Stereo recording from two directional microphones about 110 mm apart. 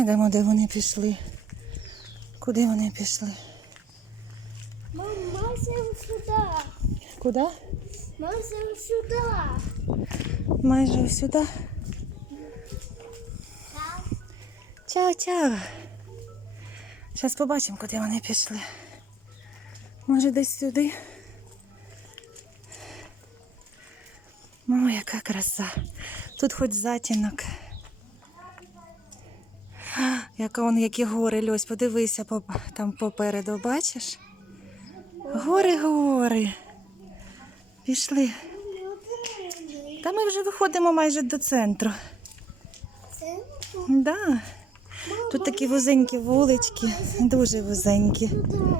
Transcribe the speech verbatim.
Йдемо, де вони пішли. Куди вони пішли? Мама, майже сюди. Куди? Майже сюди. Майже сюди? Чао-чао. Зараз побачимо, куди вони пішли. Може, десь сюди? О, яка краса. Тут хоч затінок. Яка вон, які гори, Льось, подивися там попереду, бачиш? Гори-гори. Пішли. Та ми вже виходимо майже до центру. Да. Тут такі вузенькі вулички, дуже вузенькі.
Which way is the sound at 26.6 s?
10° right (ahead or behind).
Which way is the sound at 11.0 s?
30° left (ahead or behind).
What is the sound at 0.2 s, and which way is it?
Speech, 30° right (ahead or behind).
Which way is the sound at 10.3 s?
Centre (ahead or behind).